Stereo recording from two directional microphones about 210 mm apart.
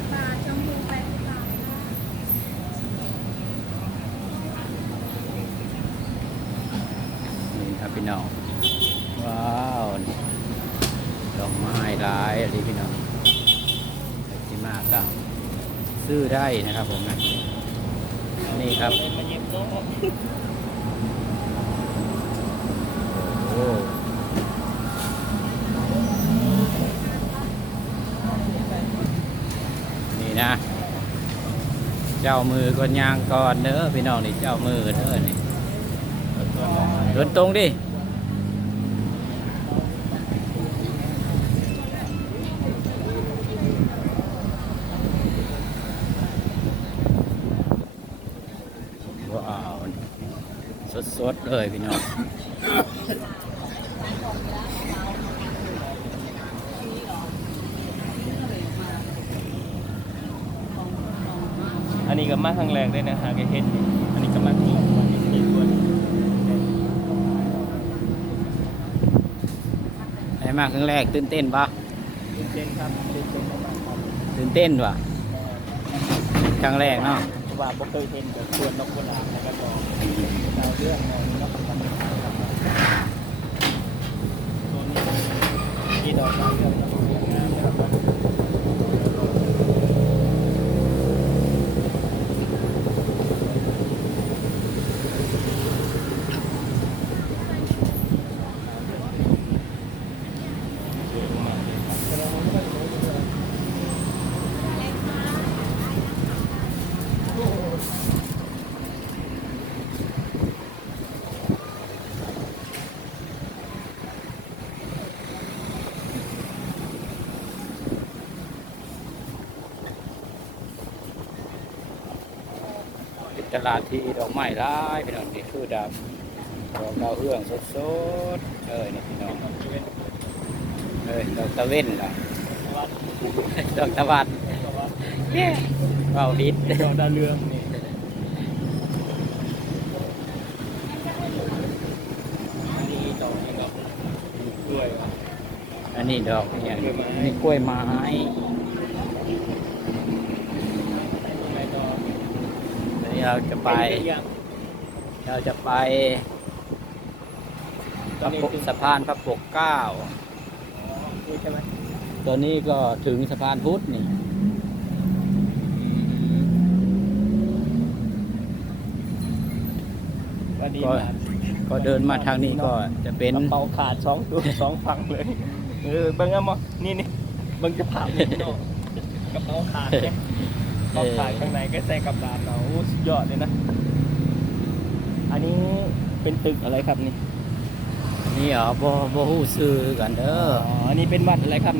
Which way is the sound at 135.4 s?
Centre (ahead or behind).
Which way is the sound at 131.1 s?
Centre (ahead or behind).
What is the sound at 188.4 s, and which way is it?
Speech, 5° right (ahead or behind).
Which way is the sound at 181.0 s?
Centre (ahead or behind).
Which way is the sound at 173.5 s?
20° right (ahead or behind).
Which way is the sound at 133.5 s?
Centre (ahead or behind).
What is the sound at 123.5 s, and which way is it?
Speech, centre (ahead or behind).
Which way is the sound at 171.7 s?
5° left (ahead or behind).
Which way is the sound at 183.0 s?
10° left (ahead or behind).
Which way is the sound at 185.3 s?
10° right (ahead or behind).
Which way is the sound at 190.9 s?
45° right (ahead or behind).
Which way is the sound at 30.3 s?
Centre (ahead or behind).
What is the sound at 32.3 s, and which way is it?
Speech, centre (ahead or behind).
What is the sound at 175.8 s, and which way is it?
Speech, centre (ahead or behind).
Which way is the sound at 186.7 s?
35° right (ahead or behind).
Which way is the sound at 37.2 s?
5° right (ahead or behind).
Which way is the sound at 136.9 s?
45° right (ahead or behind).